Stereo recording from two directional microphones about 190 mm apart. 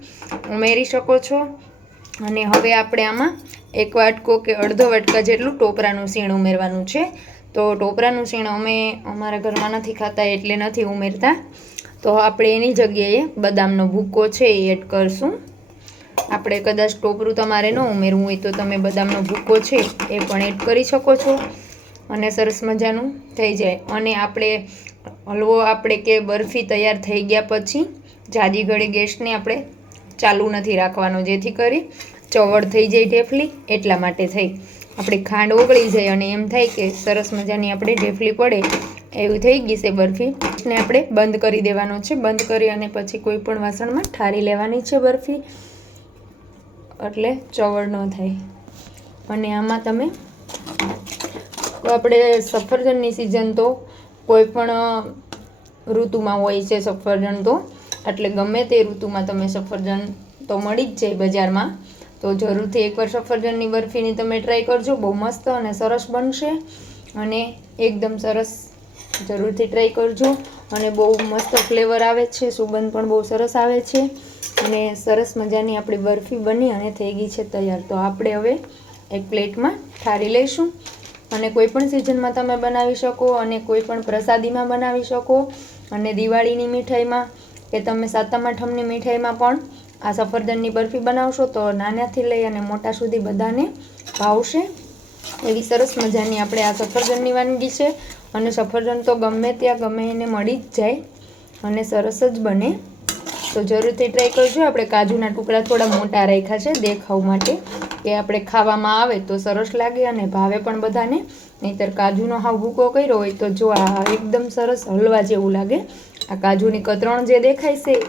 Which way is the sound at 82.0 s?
Centre (ahead or behind).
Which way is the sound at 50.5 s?
15° left (ahead or behind).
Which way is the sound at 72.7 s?
20° left (ahead or behind).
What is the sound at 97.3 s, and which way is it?
A woman's voice, centre (ahead or behind).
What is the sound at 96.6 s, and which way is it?
Speech, 10° left (ahead or behind).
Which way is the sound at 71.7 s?
5° left (ahead or behind).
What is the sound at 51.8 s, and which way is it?
A woman's voice, 5° right (ahead or behind).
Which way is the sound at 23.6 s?
10° right (ahead or behind).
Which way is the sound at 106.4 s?
5° right (ahead or behind).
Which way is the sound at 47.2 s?
5° right (ahead or behind).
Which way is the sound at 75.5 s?
20° left (ahead or behind).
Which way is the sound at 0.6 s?
Centre (ahead or behind).